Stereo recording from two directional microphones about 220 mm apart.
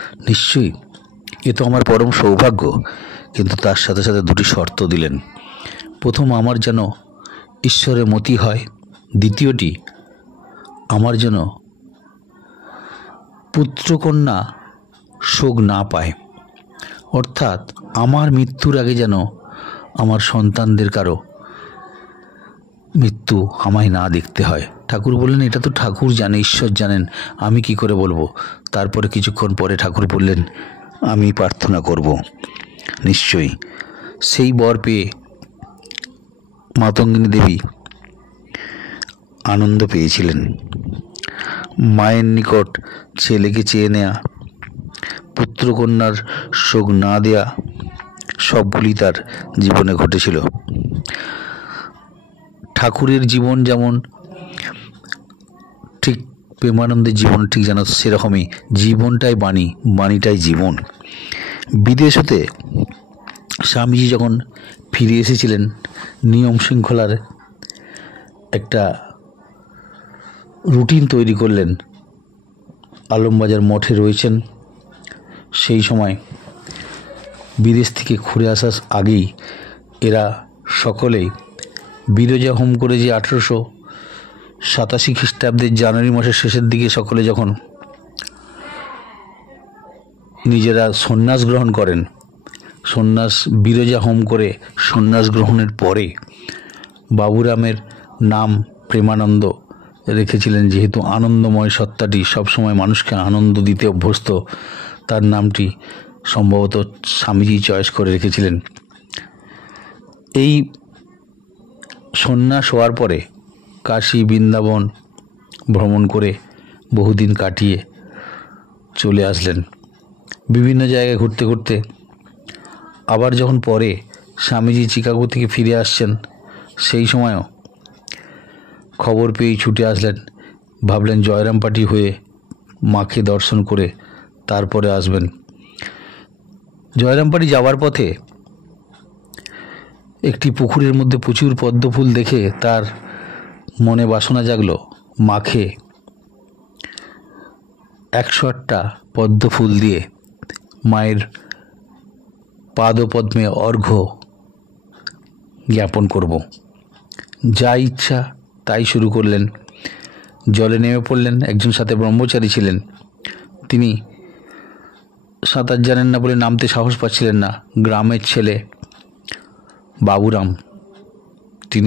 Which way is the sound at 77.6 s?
35° left (ahead or behind).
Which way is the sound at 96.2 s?
45° left (ahead or behind).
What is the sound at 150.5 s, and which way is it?
Clicking, 40° left (ahead or behind).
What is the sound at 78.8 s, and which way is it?
Speech, 35° left (ahead or behind).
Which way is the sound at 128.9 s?
40° left (ahead or behind).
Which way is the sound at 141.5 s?
45° left (ahead or behind).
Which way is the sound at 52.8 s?
55° left (ahead or behind).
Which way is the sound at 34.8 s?
45° left (ahead or behind).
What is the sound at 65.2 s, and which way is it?
Speech, 25° left (ahead or behind).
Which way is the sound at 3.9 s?
50° left (ahead or behind).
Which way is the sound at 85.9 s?
40° left (ahead or behind).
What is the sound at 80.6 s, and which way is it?
Speech, 45° left (ahead or behind).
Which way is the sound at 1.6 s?
35° left (ahead or behind).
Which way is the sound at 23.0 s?
30° left (ahead or behind).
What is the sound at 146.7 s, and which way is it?
Chewing, 40° left (ahead or behind).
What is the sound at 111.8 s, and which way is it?
Speech, 40° left (ahead or behind).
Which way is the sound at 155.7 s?
40° left (ahead or behind).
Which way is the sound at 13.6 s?
50° left (ahead or behind).